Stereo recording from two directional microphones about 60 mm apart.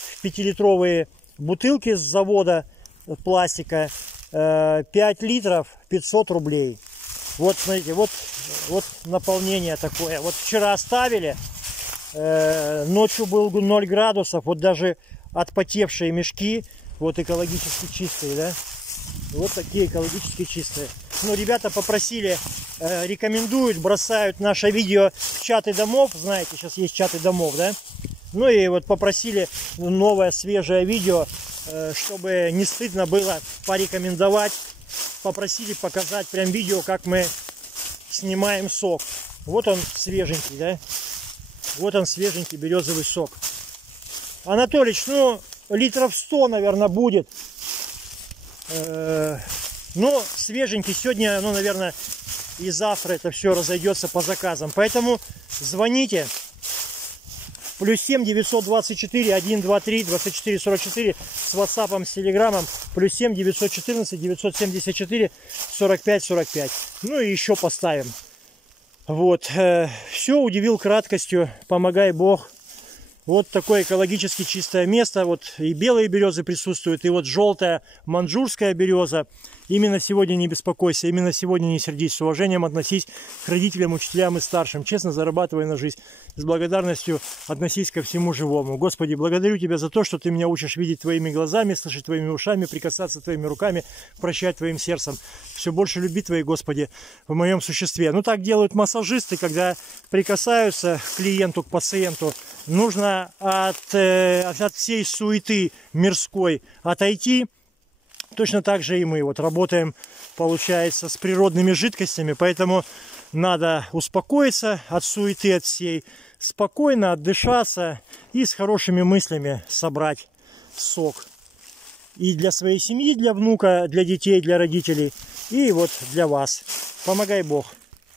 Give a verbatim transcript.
пятилитровые бутылки с завода пластика, пять литров, пятьсот рублей. Вот, смотрите, вот, вот наполнение такое. Вот вчера ставили, ночью был ноль градусов, вот даже отпотевшие мешки, вот экологически чистые, да? Вот такие экологически чистые. Ну, ребята попросили, э, рекомендуют, бросают наше видео в чаты домов. Знаете, сейчас есть чаты домов, да? Ну и вот попросили новое свежее видео, э, чтобы не стыдно было порекомендовать. Попросили показать прям видео, как мы снимаем сок. Вот он свеженький, да? Вот он свеженький березовый сок. Анатолич, ну, литров сто, наверное, будет. Ну, свеженький сегодня, ну, наверное, и завтра это все разойдется по заказам. Поэтому звоните. Плюс семь девятьсот двадцать четыре сто двадцать три двадцать четыре сорок четыре с ватсапом, с телеграммом. Плюс семь девятьсот четырнадцать девятьсот семьдесят четыре сорок пять сорок пять. Ну и еще поставим. Вот. Все, удивил краткостью. Помогай Бог. Вот такое экологически чистое место. Вот и белые березы присутствуют, и вот желтая маньчжурская береза. Именно сегодня не беспокойся, именно сегодня не сердись. С уважением относись к родителям, учителям и старшим. Честно зарабатывай на жизнь. С благодарностью относись ко всему живому. Господи, благодарю Тебя за то, что Ты меня учишь видеть Твоими глазами, слышать Твоими ушами, прикасаться Твоими руками, прощать Твоим сердцем. Все больше любви Твоей, Господи, в моем существе. Ну, так делают массажисты, когда прикасаются к клиенту, к пациенту. Нужно от, э, от всей суеты мирской отойти. Точно так же и мы вот работаем, получается, с природными жидкостями. Поэтому надо успокоиться от суеты, от всей, спокойно отдышаться и с хорошими мыслями собрать сок. И для своей семьи, для внука, для детей, для родителей. И вот для вас. Помогай Бог.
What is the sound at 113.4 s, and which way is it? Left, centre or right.
Speech, centre.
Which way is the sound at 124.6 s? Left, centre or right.
Left.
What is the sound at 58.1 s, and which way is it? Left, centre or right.
Speech, right.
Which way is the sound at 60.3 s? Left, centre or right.
Centre.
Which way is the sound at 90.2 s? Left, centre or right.
Centre.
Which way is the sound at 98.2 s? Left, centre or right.
Right.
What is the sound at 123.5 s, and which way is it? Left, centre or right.
A man's voice, centre.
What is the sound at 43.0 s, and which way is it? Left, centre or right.
Speech, right.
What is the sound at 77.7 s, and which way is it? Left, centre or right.
Speech, right.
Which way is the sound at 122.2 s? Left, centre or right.
Right.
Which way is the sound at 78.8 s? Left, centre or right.
Left.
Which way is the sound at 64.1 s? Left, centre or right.
Centre.